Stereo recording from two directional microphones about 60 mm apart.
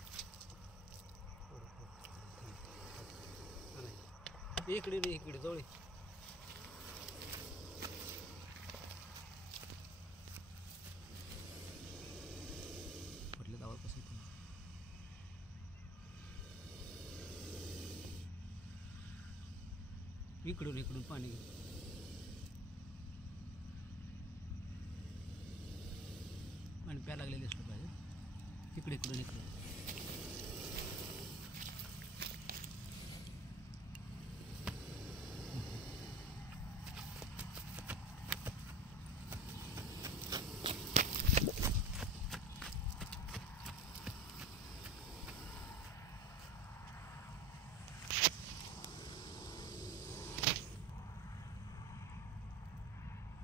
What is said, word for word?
इकडे रे इकडे जवळ पडले दावा कसं इकडून इकडून पाणी पाणी प्या लागलेले असलं पाहिजे इकडे इकडून इकडून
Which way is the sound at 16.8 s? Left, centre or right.
Centre.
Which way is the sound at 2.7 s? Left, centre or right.
Centre.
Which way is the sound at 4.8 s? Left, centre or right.
Left.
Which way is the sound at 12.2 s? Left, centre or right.
Left.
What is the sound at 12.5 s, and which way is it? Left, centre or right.
Snake, centre.